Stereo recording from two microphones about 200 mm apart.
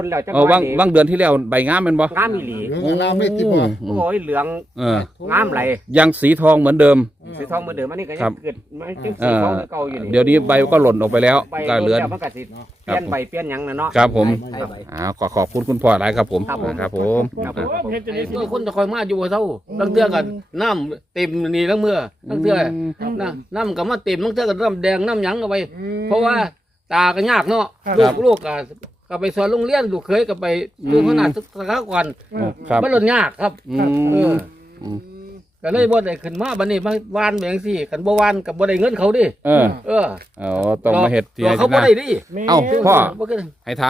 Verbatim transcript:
เออว่างว่างเดือนที่แล้วใบงามเป็นบ่งามอีหลีงามไม่ติดบ่โอ้ยเหลืองงามไหลยังสีทองเหมือนเดิมสีทองเหมือนเดิมอันนี้ก็ยังเกิดมันยังสีทองเก่าอยู่นี่เดี๋ยวนี้ใบก็หล่นออกไปแล้วก็เหลือมันก็สิเปลี่ยนใบเปลี่ยนหยังนะเนาะครับผมอ่าขอขอบคุณคุณพ่อหลายครับผมครับผมตัวคนจะคอยมาอยู่เท่าตั้งเทื่อกันน้ำเต็มนี่ทั้งเมื่อตั้งเทื่อน้ำน้ำกับมาเต็มตั้งเทื่อกันน้ำแดงน้ำหยังเอาไปเพราะว่าตาก็ยากเนาะลูกลูกก็ก็ไปสอนโรงเรียนลูกเคยก็ไปดูขนาดสักครั้งก่อนมันหล่นยากครับเออก็เลยบ่ได้ขึ้นมาบัดนี้มาวานแบบนี้กันบ่วานกับบ่ได้เงินเขาดิเออเออต้องมาเฮ็ดที่ให้เขาบ่ได้ดิเอ้าพ่อให้ถาม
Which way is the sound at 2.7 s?
60° left (ahead or behind).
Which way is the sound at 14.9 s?
15° right (ahead or behind).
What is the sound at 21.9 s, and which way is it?
Speech, centre (ahead or behind).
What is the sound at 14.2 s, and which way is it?
A man's voice, 20° left (ahead or behind).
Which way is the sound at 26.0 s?
Centre (ahead or behind).